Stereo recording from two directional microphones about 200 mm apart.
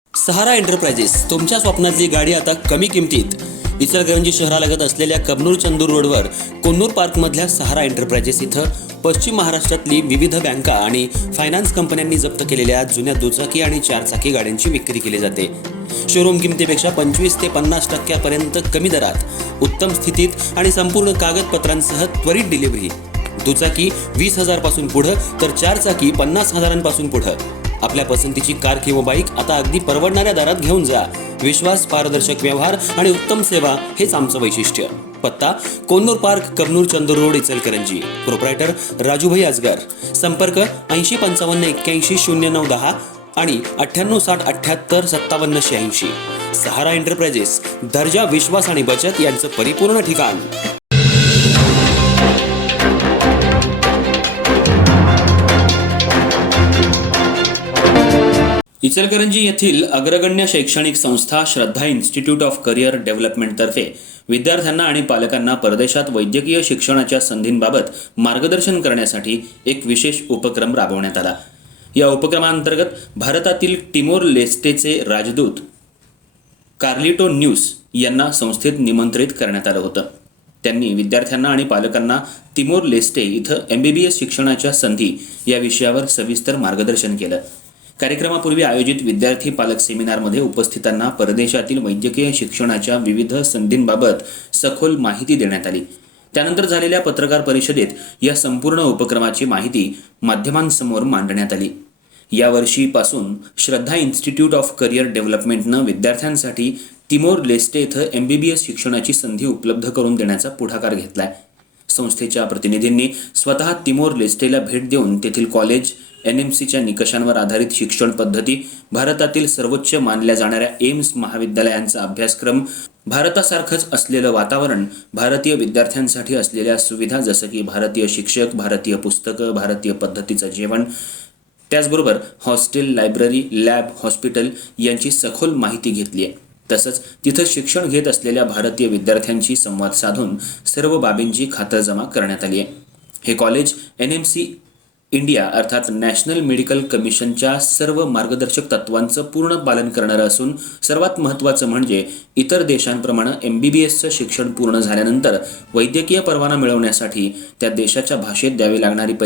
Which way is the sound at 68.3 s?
40° left (ahead or behind).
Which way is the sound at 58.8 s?
40° left (ahead or behind).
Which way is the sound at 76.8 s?
45° left (ahead or behind).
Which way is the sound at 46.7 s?
35° left (ahead or behind).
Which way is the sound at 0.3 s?
35° left (ahead or behind).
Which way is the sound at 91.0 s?
45° left (ahead or behind).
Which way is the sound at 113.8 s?
45° left (ahead or behind).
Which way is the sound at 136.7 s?
45° left (ahead or behind).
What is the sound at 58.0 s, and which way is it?
Music, centre (ahead or behind).